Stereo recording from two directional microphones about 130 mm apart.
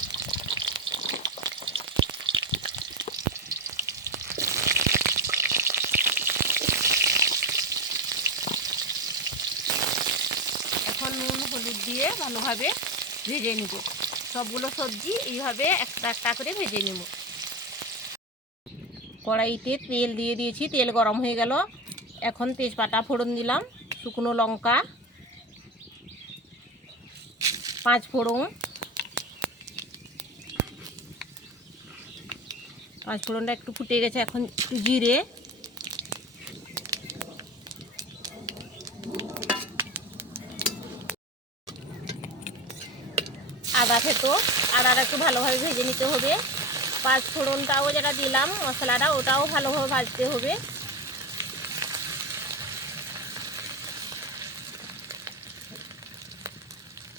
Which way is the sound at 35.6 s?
30° right (ahead or behind).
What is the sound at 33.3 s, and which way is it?
Speech, 10° left (ahead or behind).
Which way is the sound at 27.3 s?
25° right (ahead or behind).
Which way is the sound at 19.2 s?
10° left (ahead or behind).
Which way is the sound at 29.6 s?
25° right (ahead or behind).